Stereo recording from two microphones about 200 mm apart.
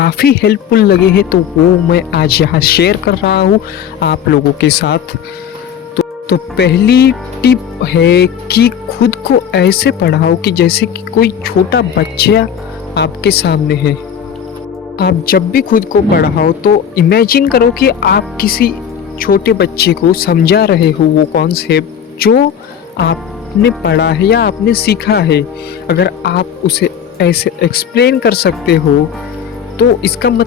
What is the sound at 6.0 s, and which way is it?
Speech, 55° left (ahead or behind).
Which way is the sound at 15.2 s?
50° left (ahead or behind).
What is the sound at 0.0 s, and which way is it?
Speech, 50° left (ahead or behind).